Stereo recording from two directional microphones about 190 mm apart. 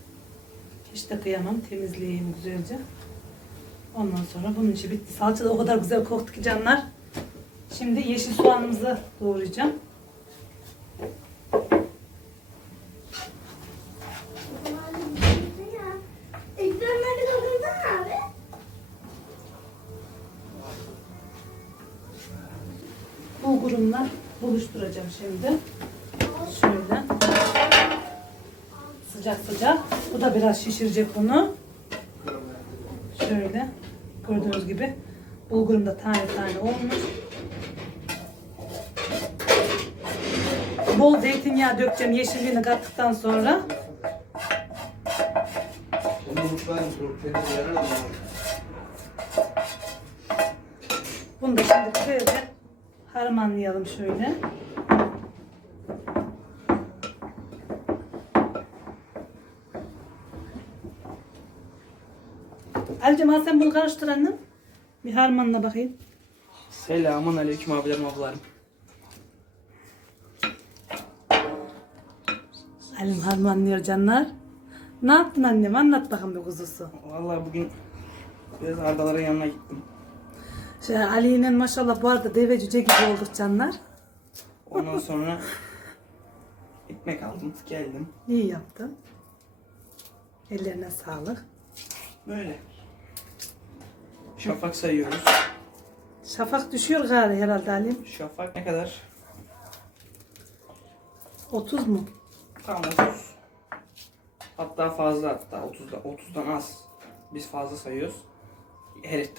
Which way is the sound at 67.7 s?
15° left (ahead or behind).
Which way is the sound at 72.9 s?
35° right (ahead or behind).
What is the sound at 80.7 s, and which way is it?
A woman's voice, 20° right (ahead or behind).